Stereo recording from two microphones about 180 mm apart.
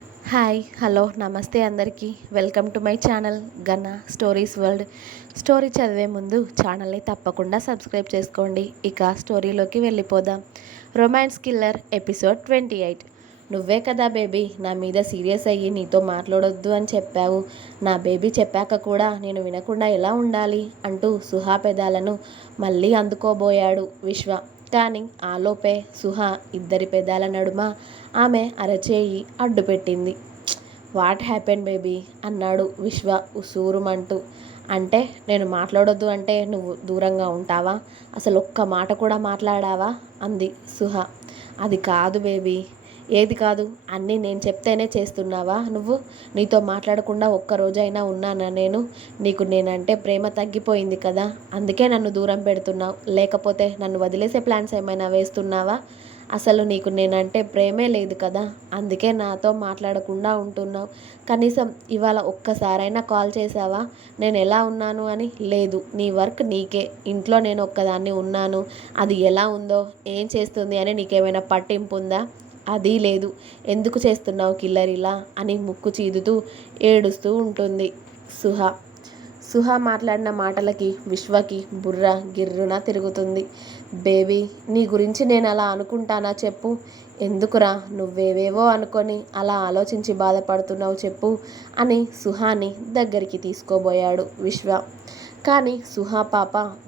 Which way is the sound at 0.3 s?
55° right (ahead or behind).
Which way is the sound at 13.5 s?
30° right (ahead or behind).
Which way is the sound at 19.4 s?
25° right (ahead or behind).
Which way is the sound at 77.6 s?
35° right (ahead or behind).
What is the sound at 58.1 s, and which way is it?
A woman's voice, 35° right (ahead or behind).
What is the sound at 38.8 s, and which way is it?
A woman's voice, 30° right (ahead or behind).